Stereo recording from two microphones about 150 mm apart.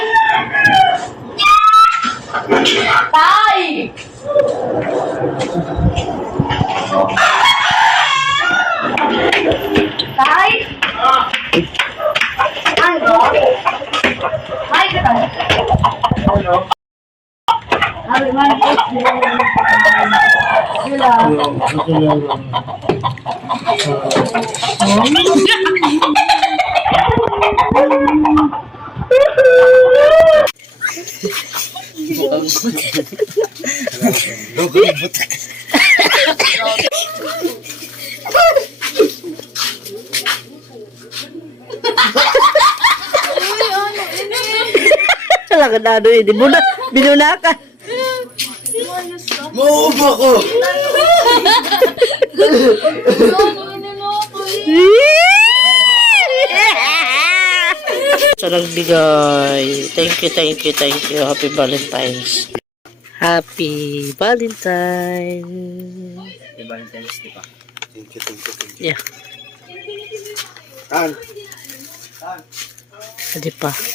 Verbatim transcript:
তাই তাই Lagadado eh, di mo na, binuna ka. Mauupo ko. So nagbigay. Thank you, thank you, thank you. Happy Valentine's. Happy Valentine's. Happy Valentine's, di ba? Thank you, thank you, thank you. Yeah. Tan. Tan. Di pa.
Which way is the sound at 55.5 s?
10° right (ahead or behind).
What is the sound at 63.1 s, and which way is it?
Speech, 5° left (ahead or behind).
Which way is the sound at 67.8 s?
30° right (ahead or behind).